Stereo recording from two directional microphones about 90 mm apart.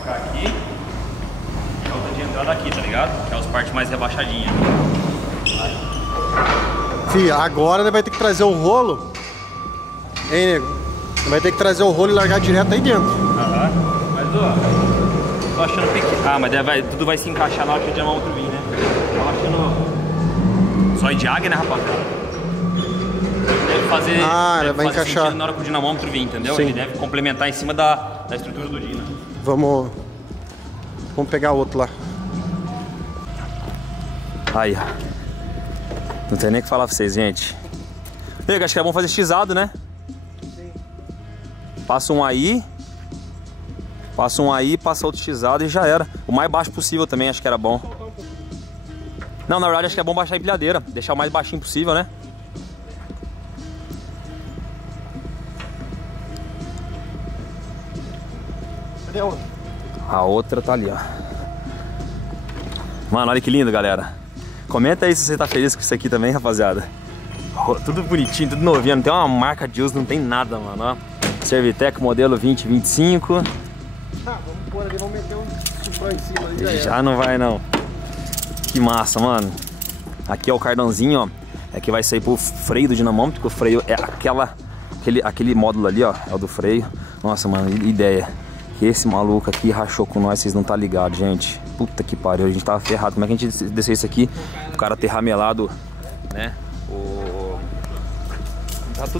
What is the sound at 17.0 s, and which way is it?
Speech, 20° left (ahead or behind).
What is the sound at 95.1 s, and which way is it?
Speech, 25° right (ahead or behind).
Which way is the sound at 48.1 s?
Centre (ahead or behind).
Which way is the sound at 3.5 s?
5° left (ahead or behind).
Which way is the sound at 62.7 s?
25° left (ahead or behind).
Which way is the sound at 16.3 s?
5° left (ahead or behind).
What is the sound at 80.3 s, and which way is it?
Speech, 15° left (ahead or behind).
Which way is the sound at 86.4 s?
25° left (ahead or behind).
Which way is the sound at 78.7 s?
10° left (ahead or behind).